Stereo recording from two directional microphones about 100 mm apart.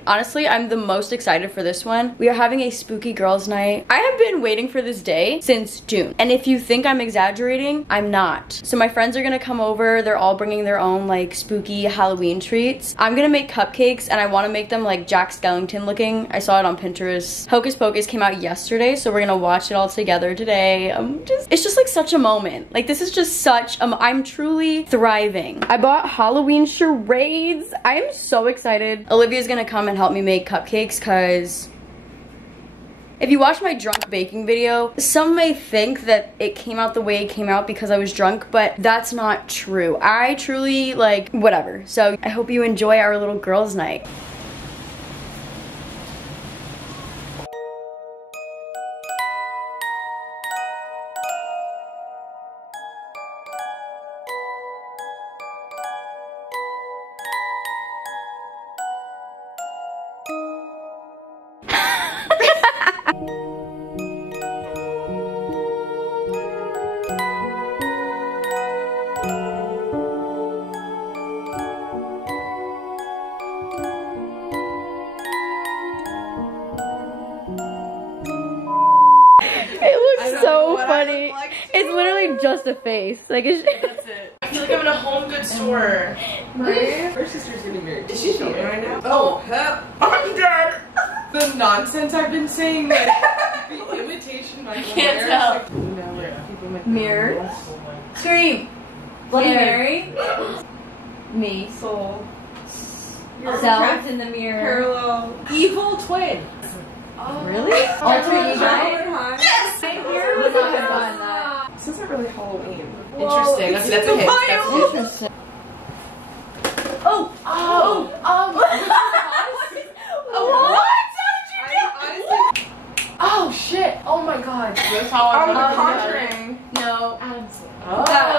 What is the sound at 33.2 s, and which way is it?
A woman's voice, centre (ahead or behind).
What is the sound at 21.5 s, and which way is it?
A woman's voice, 5° right (ahead or behind).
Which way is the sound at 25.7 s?
20° right (ahead or behind).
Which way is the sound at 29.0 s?
Centre (ahead or behind).